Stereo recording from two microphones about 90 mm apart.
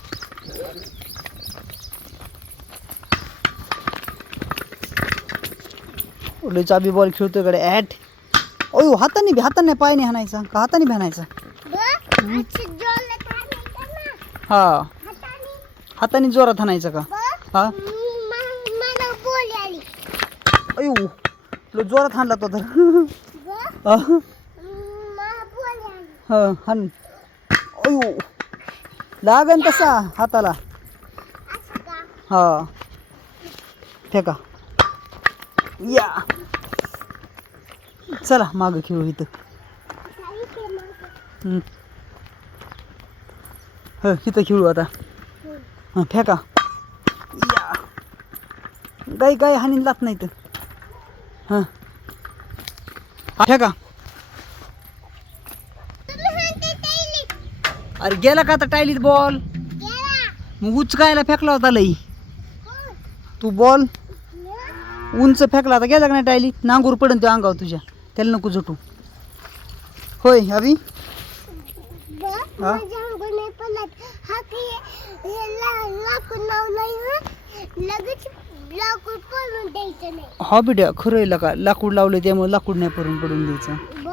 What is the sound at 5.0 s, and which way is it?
Keys jangling, 30° right (ahead or behind).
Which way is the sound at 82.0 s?
55° right (ahead or behind).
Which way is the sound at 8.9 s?
50° right (ahead or behind).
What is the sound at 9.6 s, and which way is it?
Speech, 55° right (ahead or behind).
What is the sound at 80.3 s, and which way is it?
Speech, 60° right (ahead or behind).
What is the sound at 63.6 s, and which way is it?
Speech, 50° right (ahead or behind).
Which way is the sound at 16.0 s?
15° right (ahead or behind).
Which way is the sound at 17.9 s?
60° right (ahead or behind).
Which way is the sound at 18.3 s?
50° right (ahead or behind).